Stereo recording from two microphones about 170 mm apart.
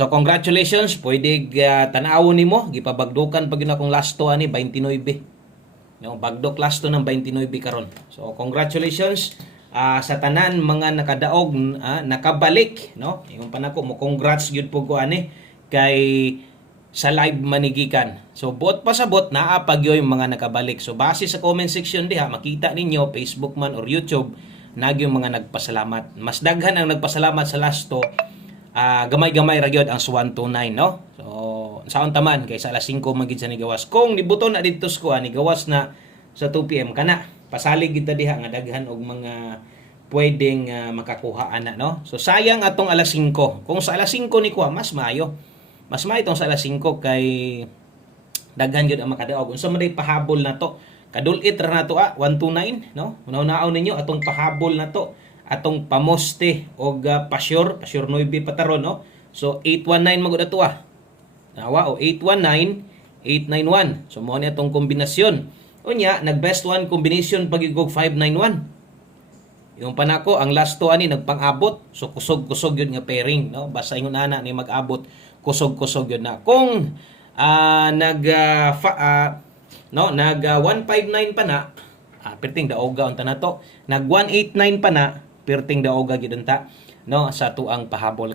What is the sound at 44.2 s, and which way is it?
Speech, 40° right (ahead or behind).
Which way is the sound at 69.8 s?
40° right (ahead or behind).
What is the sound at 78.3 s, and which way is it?
Speech, 70° right (ahead or behind).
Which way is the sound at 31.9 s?
35° right (ahead or behind).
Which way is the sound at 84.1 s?
50° right (ahead or behind).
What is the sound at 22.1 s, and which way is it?
Speech, 35° right (ahead or behind).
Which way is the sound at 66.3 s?
45° right (ahead or behind).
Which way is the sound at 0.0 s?
35° right (ahead or behind).